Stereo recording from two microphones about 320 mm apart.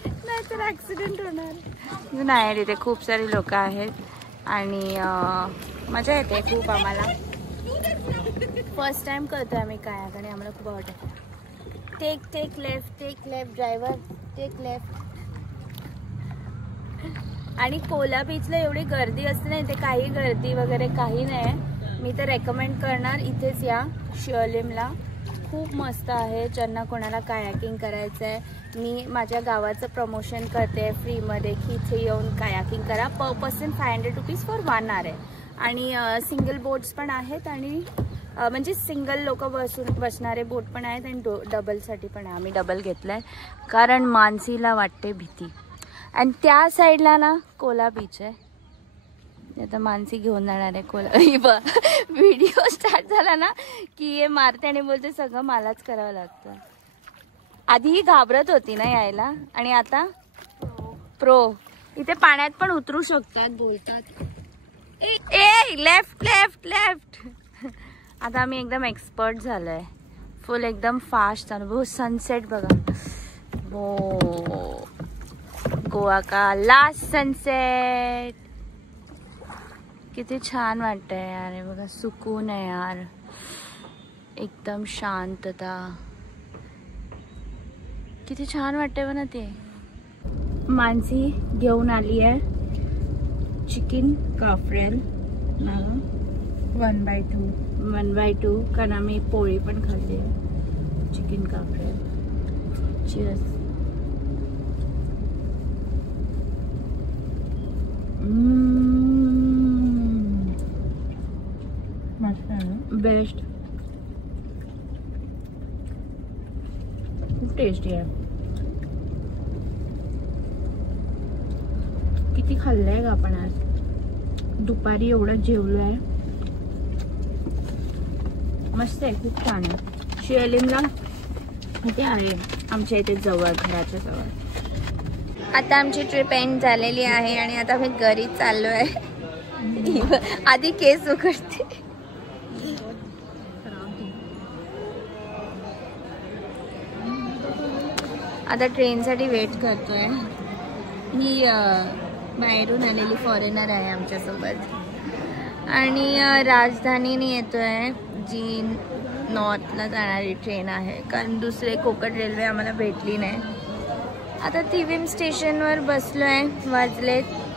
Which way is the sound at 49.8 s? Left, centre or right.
Centre.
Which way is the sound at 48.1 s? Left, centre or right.
Centre.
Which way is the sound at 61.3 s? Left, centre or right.
Centre.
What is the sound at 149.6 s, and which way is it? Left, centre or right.
A woman's voice, centre.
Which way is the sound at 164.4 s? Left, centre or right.
Centre.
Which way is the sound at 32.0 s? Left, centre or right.
Centre.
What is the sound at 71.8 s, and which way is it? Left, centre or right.
Speech, centre.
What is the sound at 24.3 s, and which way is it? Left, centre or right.
Speech, centre.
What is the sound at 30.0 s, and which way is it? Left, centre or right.
Speech, centre.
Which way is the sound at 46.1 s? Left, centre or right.
Centre.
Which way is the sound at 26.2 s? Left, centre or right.
Centre.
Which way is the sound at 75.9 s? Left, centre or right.
Centre.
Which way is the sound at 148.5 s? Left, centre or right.
Centre.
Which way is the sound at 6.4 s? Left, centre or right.
Left.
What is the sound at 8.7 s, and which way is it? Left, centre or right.
Speech, centre.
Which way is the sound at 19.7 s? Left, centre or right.
Centre.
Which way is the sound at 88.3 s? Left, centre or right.
Centre.